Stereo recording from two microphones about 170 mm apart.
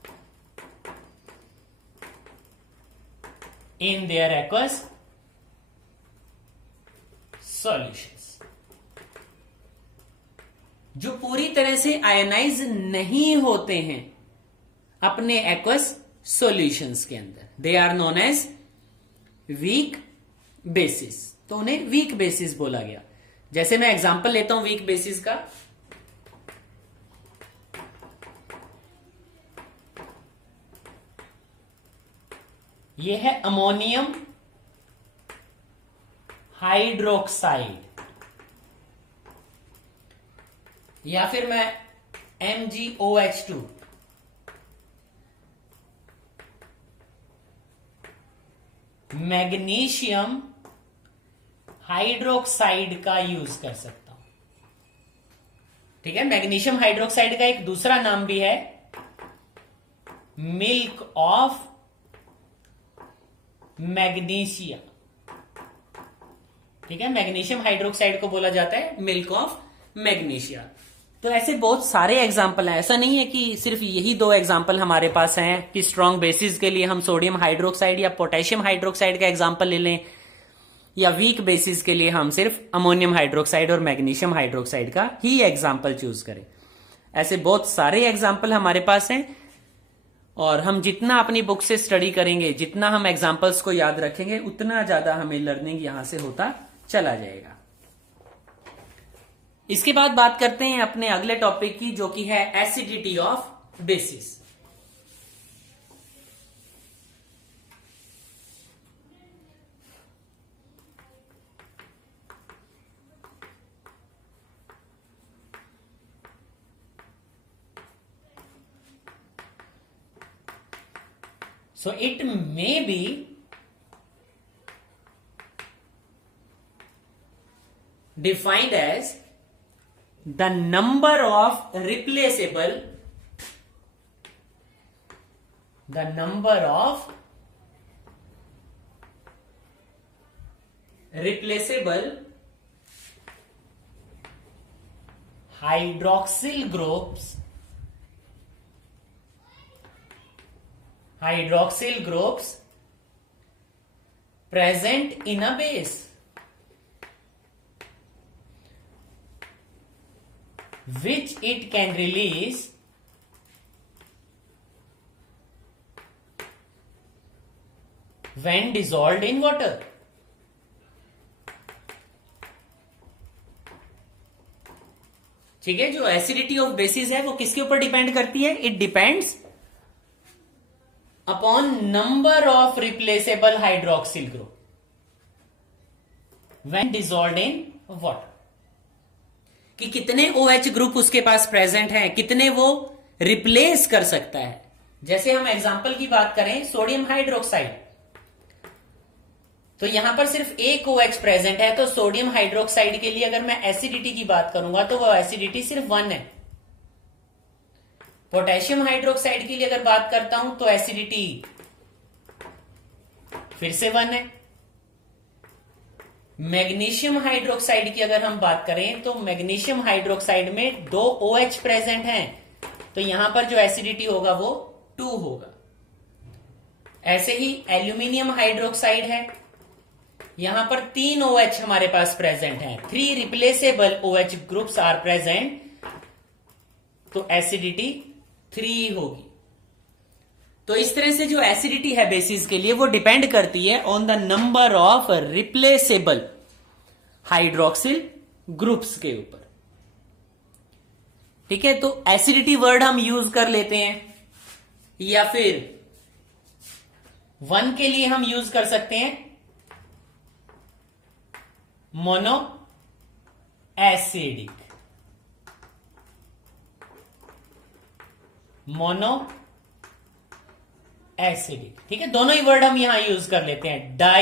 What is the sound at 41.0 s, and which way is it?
A woman's voice, 60° left (ahead or behind).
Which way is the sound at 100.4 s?
Centre (ahead or behind).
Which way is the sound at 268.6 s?
40° left (ahead or behind).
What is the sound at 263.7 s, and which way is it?
A woman's voice, 40° left (ahead or behind).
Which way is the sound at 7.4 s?
55° left (ahead or behind).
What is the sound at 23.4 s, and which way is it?
A woman's voice, 60° left (ahead or behind).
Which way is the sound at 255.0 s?
70° left (ahead or behind).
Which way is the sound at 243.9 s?
45° right (ahead or behind).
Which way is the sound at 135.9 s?
60° left (ahead or behind).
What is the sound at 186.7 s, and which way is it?
A woman's voice, 45° left (ahead or behind).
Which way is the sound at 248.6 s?
30° right (ahead or behind).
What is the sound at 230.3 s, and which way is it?
A woman's voice, 55° left (ahead or behind).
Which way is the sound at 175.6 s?
65° left (ahead or behind).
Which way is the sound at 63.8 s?
45° left (ahead or behind).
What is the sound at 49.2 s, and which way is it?
A woman's voice, 45° left (ahead or behind).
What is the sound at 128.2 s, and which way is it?
Speech, 70° left (ahead or behind).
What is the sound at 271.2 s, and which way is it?
A woman's voice, 45° left (ahead or behind).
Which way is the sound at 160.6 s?
45° left (ahead or behind).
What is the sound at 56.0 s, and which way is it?
A woman's voice, 65° left (ahead or behind).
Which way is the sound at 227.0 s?
60° left (ahead or behind).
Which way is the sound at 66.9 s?
40° left (ahead or behind).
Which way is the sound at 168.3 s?
50° left (ahead or behind).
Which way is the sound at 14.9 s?
55° left (ahead or behind).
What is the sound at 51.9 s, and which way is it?
A woman's voice, 45° left (ahead or behind).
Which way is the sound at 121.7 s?
50° left (ahead or behind).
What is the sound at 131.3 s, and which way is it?
Speech, 30° left (ahead or behind).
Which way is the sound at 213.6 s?
50° left (ahead or behind).